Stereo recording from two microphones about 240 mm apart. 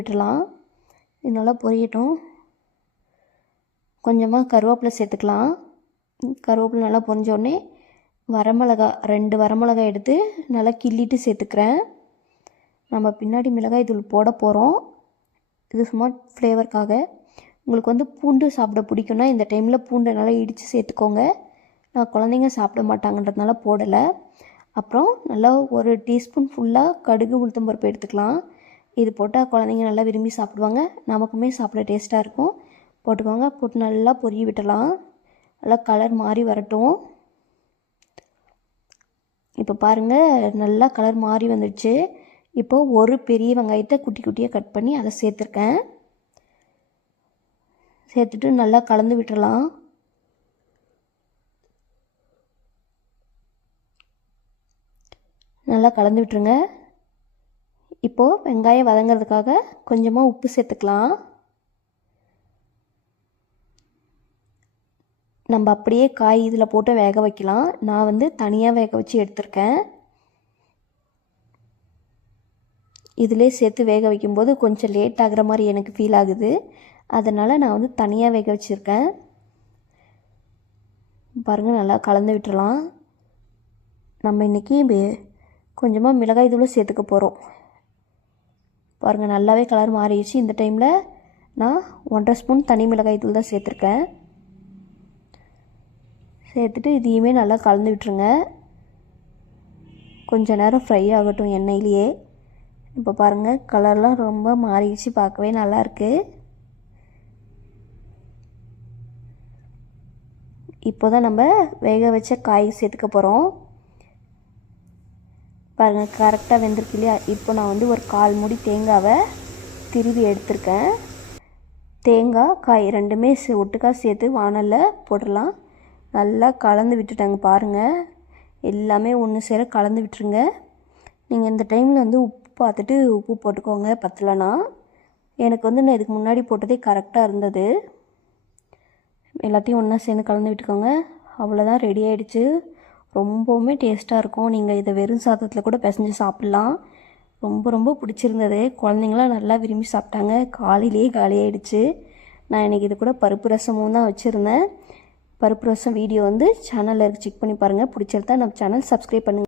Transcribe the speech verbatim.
விட்டுடலாம். இது நல்லா பொரியட்டும். கொஞ்சமாக கருவேப்பிலை சேர்த்துக்கலாம். கருவேப்பிலை நல்லா பொரிஞ்சோடனே வரமிளகா ரெண்டு வரமிளகாய் எடுத்து நல்லா கிள்ளிட்டு சேர்த்துக்கிறேன். நம்ம பின்னாடி மிளகாய் தூள் போட போகிறோம். இது சும்மா ஃப்ளேவருக்காக. உங்களுக்கு வந்து பூண்டு சாப்பிட பிடிக்குன்னா இந்த டைமில் பூண்டை நல்லா இடித்து சேர்த்துக்கோங்க. நான் குழந்தைங்க சாப்பிட மாட்டாங்கன்றதுனால போடலை. அப்புறம் நல்லா ஒரு டீஸ்பூன் ஃபுல்லாக கடுகு உளுத்தம்பருப்பு எடுத்துக்கலாம். இது போட்டால் குழந்தைங்க நல்லா விரும்பி சாப்பிடுவாங்க, நமக்குமே சாப்பிட டேஸ்ட்டாக இருக்கும். போட்டுக்கோங்க. போட்டு நல்லா பொரிய விட்டலாம். நல்லா கலர் மாறி வரட்டும். இப்போ பாருங்கள் நல்லா கலர் மாறி வந்துடுச்சு. இப்போது ஒரு பெரிய வெங்காயத்தை குட்டி குட்டியாக கட் பண்ணி அதை சேர்த்துருக்கேன். சேர்த்துட்டு நல்லா கலந்து விட்டுடலாம். நல்லா கலந்து விட்டுருங்க. இப்போது வெங்காயம் வதங்கிறதுக்காக கொஞ்சமாக உப்பு சேர்த்துக்கலாம். நம்ம அப்படியே காய் இதில் போட்டு வேக வைக்கலாம். நான் வந்து தனியாக வேக வச்சு எடுத்திருக்கேன். இதிலே சேர்த்து வேக வைக்கும்போது கொஞ்சம் லேட் ஆகிற மாதிரி எனக்கு ஃபீல் ஆகுது. அதனால் நான் வந்து தனியாக வேக வச்சுருக்கேன். பாருங்கள் நல்லா கலந்து விட்டுறலாம். நம்ம இன்றைக்கி கொஞ்சமாக மிளகாய் தூளும் சேர்த்துக்க போகிறோம். பாருங்கள் நல்லாவே கலர் மாறிடுச்சு. இந்த டைமில் நான் ஒன்றரை ஸ்பூன் தனி மிளகாய் தூள் தான் சேர்த்துருக்கேன். சேர்த்துட்டு இதையுமே நல்லா கலந்து விட்டுருங்க. கொஞ்ச நேரம் ஃப்ரை ஆகட்டும் எண்ணெயிலேயே. இப்போ பாருங்கள் கலர்லாம் ரொம்ப மாறிடுச்சு, பார்க்கவே நல்லாயிருக்கு. இப்போ தான் நம்ம வேக வச்ச காய் சேர்த்துக்க போகிறோம். பாருங்கள் கரெக்டாக வெந்திருக்கு இல்லையா? இப்போ நான் வந்து ஒரு கால் மூடி தேங்காவை திருவி எடுத்திருக்கேன். தேங்காய் காய் ரெண்டுமே ஒட்டுக்காக சேர்த்து வானலில் போடலாம். நல்லா கலந்து விட்டுட்டாங்க பாருங்கள். எல்லாமே ஒன்று சேர கலந்து விட்டுருங்க. நீங்கள் இந்த டைமில் வந்து உப்பு பார்த்துட்டு உப்பு போட்டுக்கோங்க பத்தலைனா. எனக்கு வந்து நான் இதுக்கு முன்னாடி போட்டதே கரெக்டாக இருந்தது. எல்லாத்தையும் ஒன்றா சேர்ந்து கலந்து விட்டுக்கோங்க. அவ்வளோதான், ரெடி ஆகிடுச்சு. ரொம்பவுமே டேஸ்ட்டாக இருக்கும். நீங்கள் இதை வெறும் சாதத்தில் கூட பிசைஞ்சு சாப்பிட்லாம். ரொம்ப ரொம்ப பிடிச்சிருந்தது. குழந்தைங்களாம் நல்லா விரும்பி சாப்பிட்டாங்க. காலையிலேயே காலியாகிடுச்சு. நான் இன்றைக்கி இது கூட பருப்பு ரசமும் தான் வச்சுருந்தேன். பருப்பு ரசம் வீடியோ வந்து சேனலில் இருக்குது, செக் பண்ணி பாருங்கள். பிடிச்சிருந்தா நம்ம சேனல் சப்ஸ்கிரைப் பண்ணுங்கள்.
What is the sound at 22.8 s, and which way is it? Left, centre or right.
Speech, left.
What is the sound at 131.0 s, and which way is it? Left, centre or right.
Speech, left.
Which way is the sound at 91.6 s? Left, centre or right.
Left.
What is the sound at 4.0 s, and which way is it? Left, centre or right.
Speech, left.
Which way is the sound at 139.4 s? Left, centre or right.
Left.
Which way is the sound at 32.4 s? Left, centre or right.
Left.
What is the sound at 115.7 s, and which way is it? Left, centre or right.
Speech, left.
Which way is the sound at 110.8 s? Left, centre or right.
Left.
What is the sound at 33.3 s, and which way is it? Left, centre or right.
Speech, left.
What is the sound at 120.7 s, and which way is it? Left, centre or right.
Speech, left.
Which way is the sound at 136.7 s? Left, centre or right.
Left.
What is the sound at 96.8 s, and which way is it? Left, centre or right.
A woman's voice, left.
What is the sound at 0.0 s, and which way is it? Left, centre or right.
Speech, left.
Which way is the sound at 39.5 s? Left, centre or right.
Left.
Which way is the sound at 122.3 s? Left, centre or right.
Left.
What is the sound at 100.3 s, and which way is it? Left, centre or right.
A woman's voice, left.